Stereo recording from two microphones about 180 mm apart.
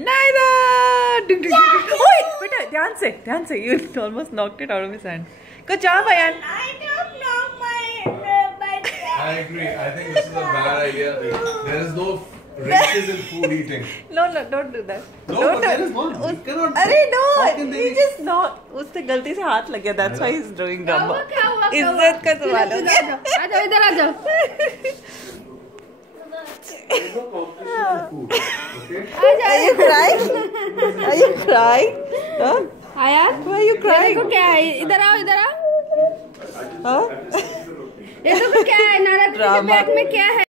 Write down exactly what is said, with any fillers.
Naira! Ding, ding, ding, ding. Oi, better ध्यान से, ध्यान से. You almost knocked it out of his hand. Good job, Ayan. I don't know my my. I agree. I think this is a bad idea. There is no riches in food eating. No, no, don't do that. No, don't but there is one. You cannot. Arey no, he just not. उससे गलती से हाथ लग गया. That's why he's doing drama. इज्जत का सवाल हो गया. आ जाओ इधर आ जाओ. There's no competition in food. Okay. Are you crying? Are you crying? Huh? Ayan, why are you crying? देखो क्या है? इधर आओ, इधर आओ. हाँ? देखो क्या है? नारा के बैग में क्या है?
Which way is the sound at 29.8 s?
20° left (ahead or behind).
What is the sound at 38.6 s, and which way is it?
A woman's voice, 50° right (ahead or behind).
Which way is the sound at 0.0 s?
5° left (ahead or behind).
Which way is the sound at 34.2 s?
35° right (ahead or behind).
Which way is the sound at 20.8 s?
10° right (ahead or behind).